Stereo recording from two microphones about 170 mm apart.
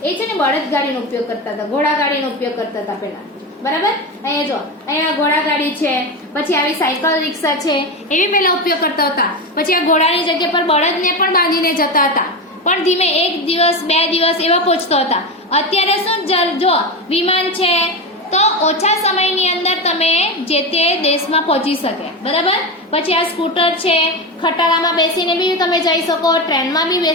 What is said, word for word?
એ છે ને બળદગાડીનો ઉપયોગ કરતા હતા, ઘોડાગાડીનો ઉપયોગ કરતા હતા પેલા, બરાબર. અહીંયા જો અહીંયા ઘોડાગાડી છે, પછી આવી સાયકલ રિક્ષા છે, એવી પેલા ઉપયોગ કરતા હતા. પછી આ ઘોડાની જગ્યા પર બળદને પણ બાંધીને જતા હતા, પણ ધીમે એક દિવસ બે દિવસ એવા પહોંચતો હતા. અત્યારે શું, જો વિમાન છે તો ઓછા સમયની અંદર તમે જે તે દેશમાં પહોંચી શકે, બરાબર. પછી આ સ્કૂટર છે, ખટારામાં બેસીને બી તમે જઈ શકો, ટ્રેનમાં બી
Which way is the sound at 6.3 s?
15° left (ahead or behind).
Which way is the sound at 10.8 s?
45° left (ahead or behind).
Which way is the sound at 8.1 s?
50° left (ahead or behind).